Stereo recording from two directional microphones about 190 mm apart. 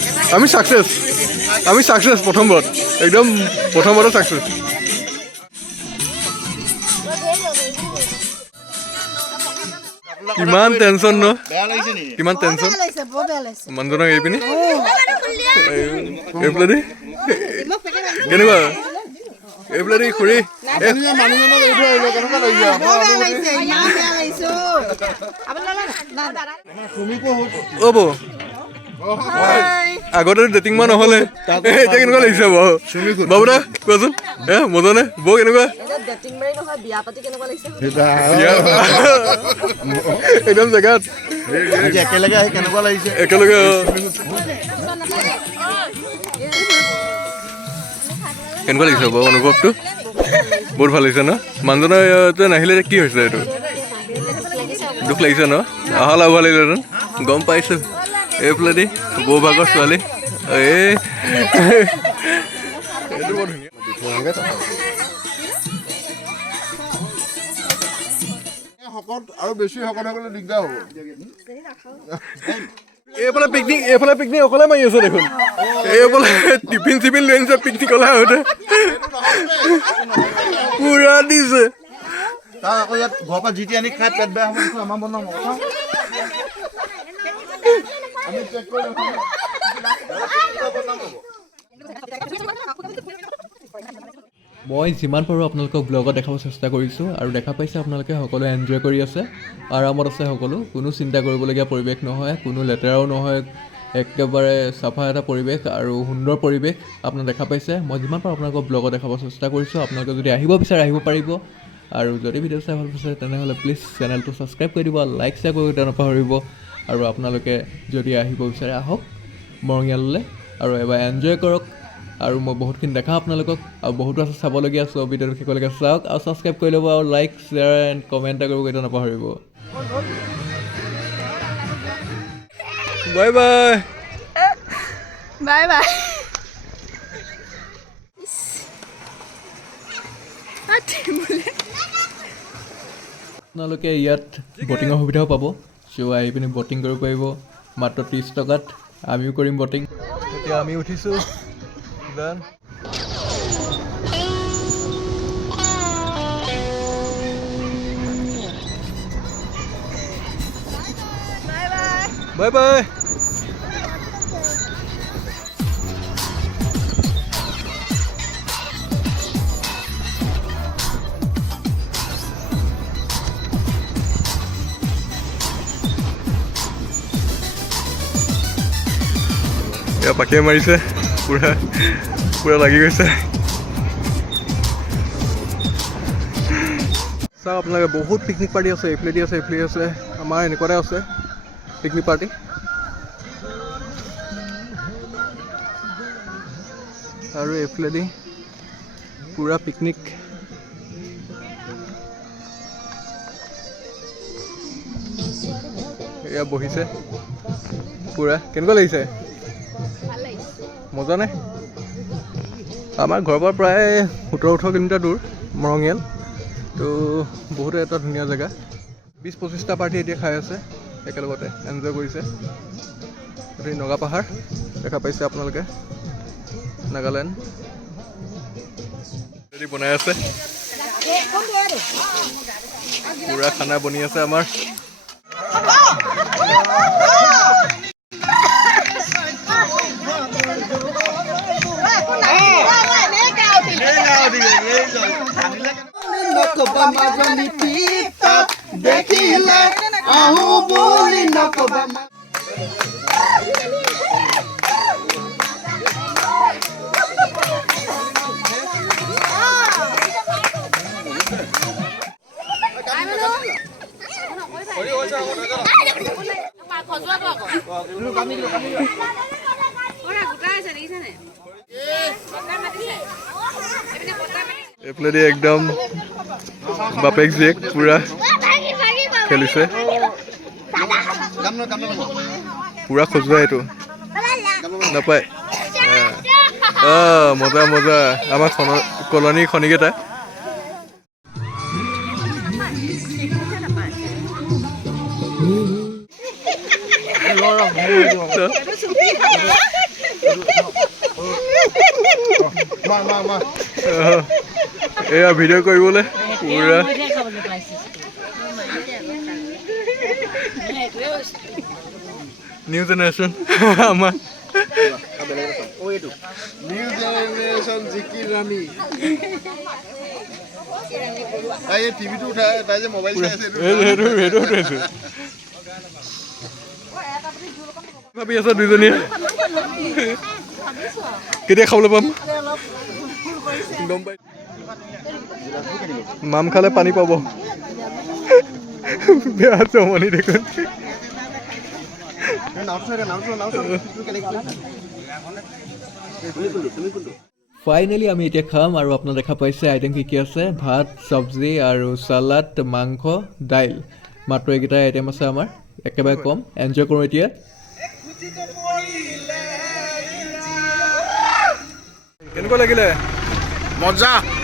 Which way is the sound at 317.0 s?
50° left (ahead or behind).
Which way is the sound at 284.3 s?
55° right (ahead or behind).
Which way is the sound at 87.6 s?
30° right (ahead or behind).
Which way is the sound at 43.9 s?
50° right (ahead or behind).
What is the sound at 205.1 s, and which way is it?
Music, 25° right (ahead or behind).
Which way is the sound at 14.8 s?
55° right (ahead or behind).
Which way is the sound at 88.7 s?
10° right (ahead or behind).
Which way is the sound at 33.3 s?
Centre (ahead or behind).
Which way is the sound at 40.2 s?
20° right (ahead or behind).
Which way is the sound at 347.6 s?
45° left (ahead or behind).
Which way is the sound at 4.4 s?
40° left (ahead or behind).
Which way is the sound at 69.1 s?
30° left (ahead or behind).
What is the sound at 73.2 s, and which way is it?
Speech, 5° left (ahead or behind).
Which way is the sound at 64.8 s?
50° left (ahead or behind).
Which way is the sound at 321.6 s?
70° right (ahead or behind).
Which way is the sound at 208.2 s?
15° right (ahead or behind).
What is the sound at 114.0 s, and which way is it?
A man's voice, 35° left (ahead or behind).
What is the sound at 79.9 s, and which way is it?
Speech, 35° left (ahead or behind).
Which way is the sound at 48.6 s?
Centre (ahead or behind).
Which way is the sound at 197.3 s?
15° right (ahead or behind).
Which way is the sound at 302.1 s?
70° right (ahead or behind).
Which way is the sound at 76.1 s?
Centre (ahead or behind).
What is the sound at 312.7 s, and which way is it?
A man's voice, 10° left (ahead or behind).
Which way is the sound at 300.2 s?
40° right (ahead or behind).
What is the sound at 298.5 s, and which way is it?
Speech, 35° right (ahead or behind).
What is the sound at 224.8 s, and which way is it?
A man's voice, 15° right (ahead or behind).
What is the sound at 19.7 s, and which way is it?
Speech, 5° left (ahead or behind).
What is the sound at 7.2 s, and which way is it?
Music, centre (ahead or behind).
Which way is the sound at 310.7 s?
30° right (ahead or behind).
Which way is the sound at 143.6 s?
35° left (ahead or behind).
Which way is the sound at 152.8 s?
Centre (ahead or behind).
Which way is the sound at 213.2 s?
5° right (ahead or behind).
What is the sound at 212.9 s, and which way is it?
A man's voice, 15° right (ahead or behind).